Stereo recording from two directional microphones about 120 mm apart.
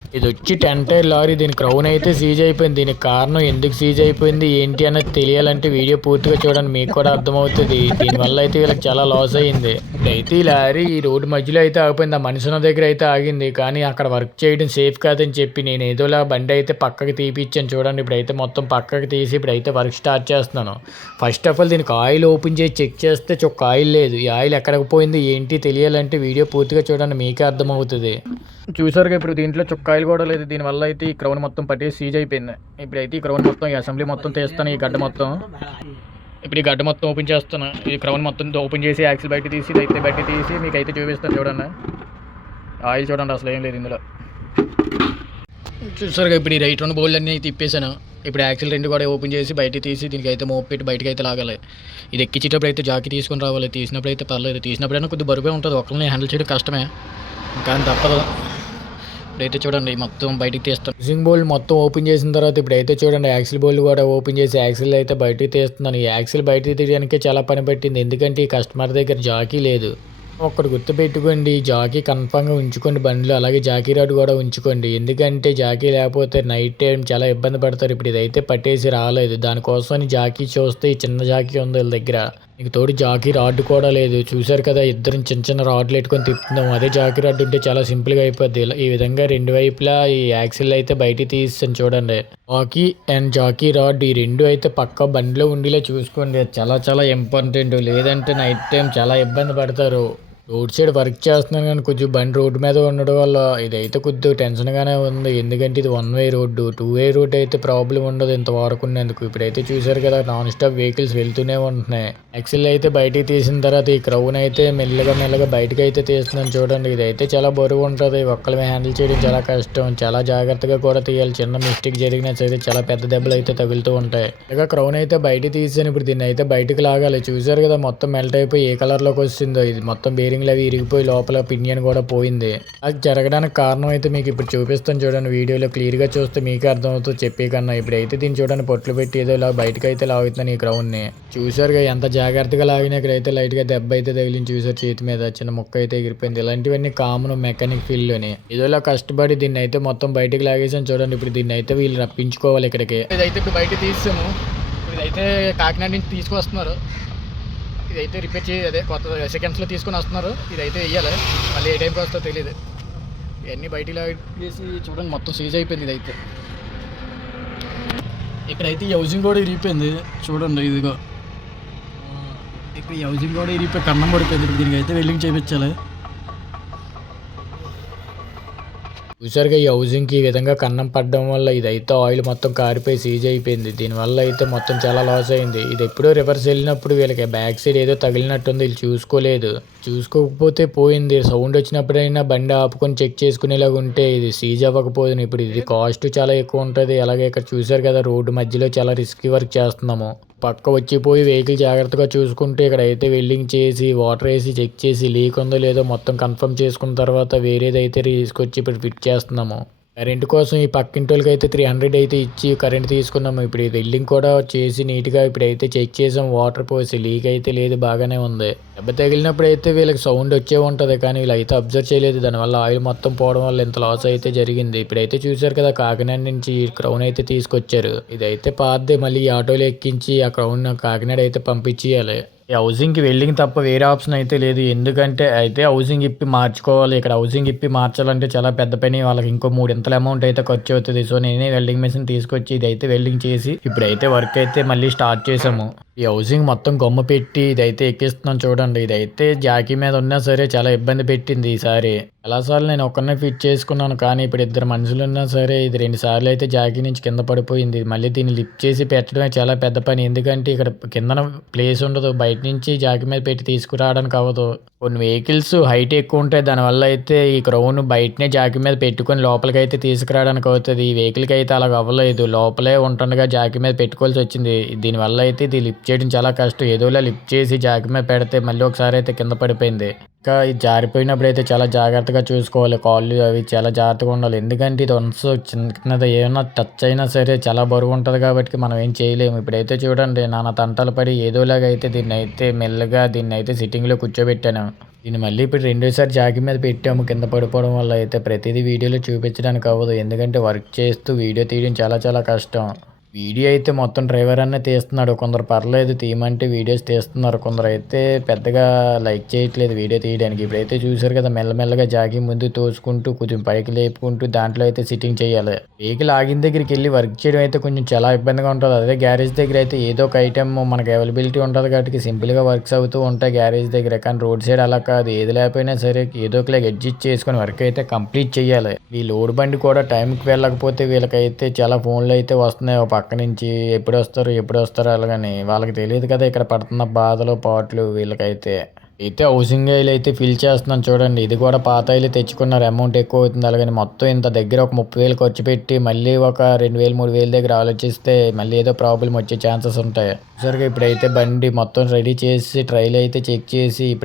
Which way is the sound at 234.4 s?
20° left (ahead or behind).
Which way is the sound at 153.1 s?
10° left (ahead or behind).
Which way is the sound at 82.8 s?
45° left (ahead or behind).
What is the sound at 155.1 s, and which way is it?
Speech, 5° left (ahead or behind).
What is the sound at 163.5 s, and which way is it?
Speech, 10° left (ahead or behind).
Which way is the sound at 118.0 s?
35° left (ahead or behind).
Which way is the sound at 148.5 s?
65° left (ahead or behind).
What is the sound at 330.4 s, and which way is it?
Speech, 15° left (ahead or behind).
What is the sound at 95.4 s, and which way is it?
Speech, 35° left (ahead or behind).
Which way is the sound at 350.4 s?
25° left (ahead or behind).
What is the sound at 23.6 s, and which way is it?
Speech, 20° left (ahead or behind).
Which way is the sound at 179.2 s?
30° left (ahead or behind).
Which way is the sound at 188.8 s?
30° left (ahead or behind).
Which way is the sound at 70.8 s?
45° left (ahead or behind).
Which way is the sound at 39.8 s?
15° right (ahead or behind).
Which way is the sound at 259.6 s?
30° left (ahead or behind).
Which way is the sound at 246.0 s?
35° left (ahead or behind).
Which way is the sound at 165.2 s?
35° left (ahead or behind).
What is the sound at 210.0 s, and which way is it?
Speech, 50° left (ahead or behind).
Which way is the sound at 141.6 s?
50° left (ahead or behind).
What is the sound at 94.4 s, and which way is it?
Speech, 50° left (ahead or behind).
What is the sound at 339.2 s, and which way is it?
Speech, 40° left (ahead or behind).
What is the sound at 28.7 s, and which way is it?
Speech, 30° right (ahead or behind).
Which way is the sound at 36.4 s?
10° right (ahead or behind).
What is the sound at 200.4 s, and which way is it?
Speech, 60° left (ahead or behind).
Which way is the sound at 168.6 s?
15° left (ahead or behind).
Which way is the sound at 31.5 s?
15° right (ahead or behind).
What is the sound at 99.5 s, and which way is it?
Speech, 35° left (ahead or behind).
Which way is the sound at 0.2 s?
55° left (ahead or behind).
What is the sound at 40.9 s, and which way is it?
Speech, 40° left (ahead or behind).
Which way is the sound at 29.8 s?
15° right (ahead or behind).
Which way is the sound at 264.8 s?
40° left (ahead or behind).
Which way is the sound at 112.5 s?
65° left (ahead or behind).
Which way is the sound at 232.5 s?
35° left (ahead or behind).